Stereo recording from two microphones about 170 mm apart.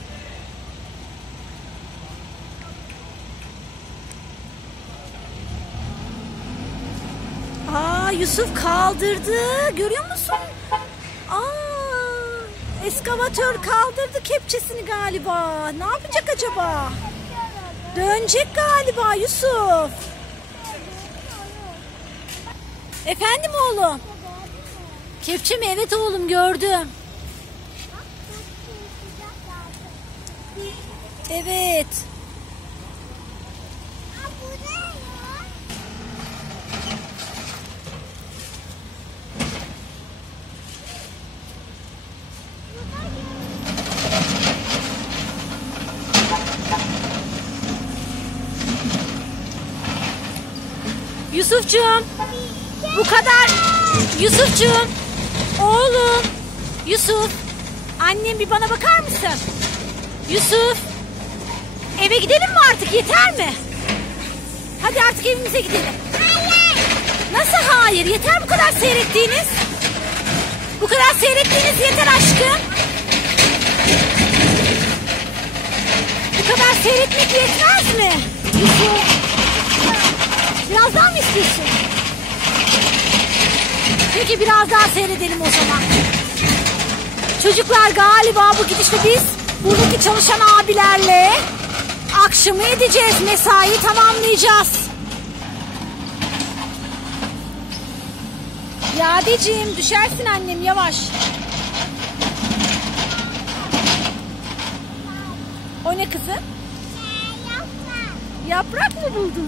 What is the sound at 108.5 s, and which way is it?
Speech, 5° right (ahead or behind).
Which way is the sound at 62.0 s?
5° left (ahead or behind).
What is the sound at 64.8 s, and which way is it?
Speech, 10° left (ahead or behind).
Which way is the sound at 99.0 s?
25° right (ahead or behind).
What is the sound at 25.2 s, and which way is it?
Speech, 5° right (ahead or behind).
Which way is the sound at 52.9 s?
Centre (ahead or behind).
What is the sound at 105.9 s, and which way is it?
A woman's voice, 25° right (ahead or behind).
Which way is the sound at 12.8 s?
Centre (ahead or behind).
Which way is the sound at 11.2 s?
5° left (ahead or behind).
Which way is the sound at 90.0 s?
10° right (ahead or behind).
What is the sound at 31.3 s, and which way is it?
Speech, 25° right (ahead or behind).